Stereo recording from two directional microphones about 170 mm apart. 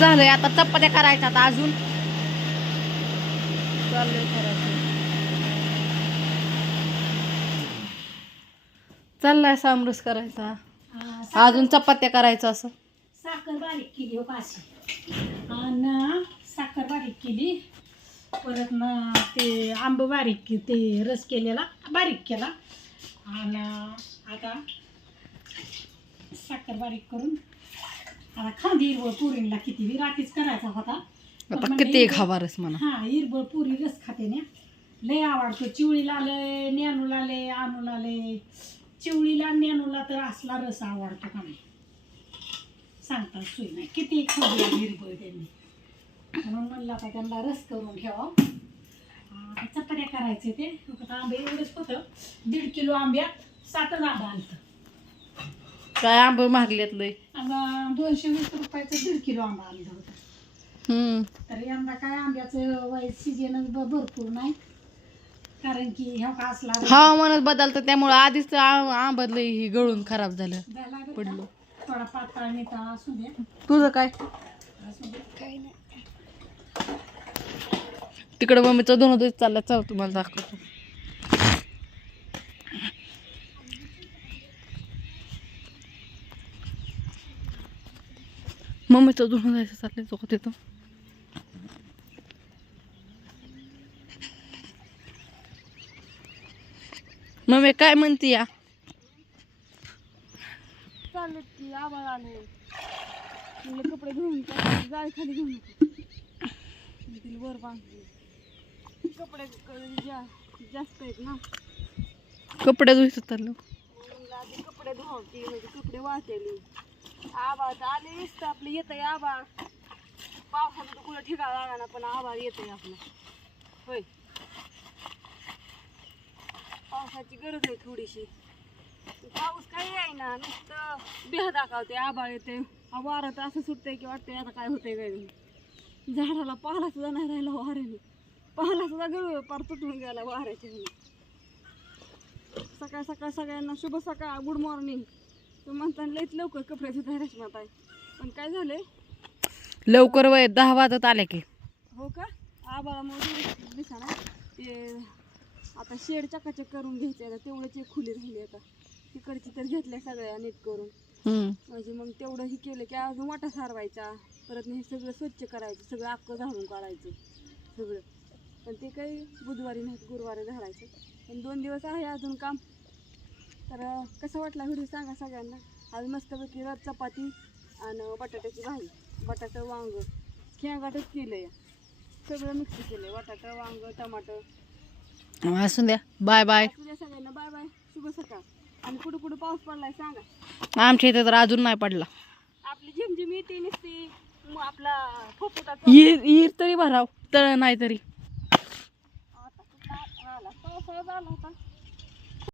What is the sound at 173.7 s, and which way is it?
Speech, 15° right (ahead or behind).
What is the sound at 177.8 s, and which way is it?
Speech, 5° right (ahead or behind).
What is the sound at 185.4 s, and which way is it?
Speech, 5° left (ahead or behind).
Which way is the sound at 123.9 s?
5° right (ahead or behind).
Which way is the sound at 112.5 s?
5° right (ahead or behind).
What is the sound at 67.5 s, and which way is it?
A woman's voice, 10° right (ahead or behind).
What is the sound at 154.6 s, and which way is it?
Speech, 15° right (ahead or behind).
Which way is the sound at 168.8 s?
15° right (ahead or behind).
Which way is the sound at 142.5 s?
Centre (ahead or behind).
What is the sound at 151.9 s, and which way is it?
Speech, centre (ahead or behind).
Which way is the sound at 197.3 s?
Centre (ahead or behind).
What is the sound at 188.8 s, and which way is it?
Speech, centre (ahead or behind).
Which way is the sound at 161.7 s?
25° right (ahead or behind).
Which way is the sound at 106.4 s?
5° right (ahead or behind).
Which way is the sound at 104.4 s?
10° right (ahead or behind).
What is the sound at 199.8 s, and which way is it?
Chicken, centre (ahead or behind).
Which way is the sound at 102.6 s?
Centre (ahead or behind).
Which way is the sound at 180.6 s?
10° right (ahead or behind).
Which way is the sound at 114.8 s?
10° right (ahead or behind).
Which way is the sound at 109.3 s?
5° left (ahead or behind).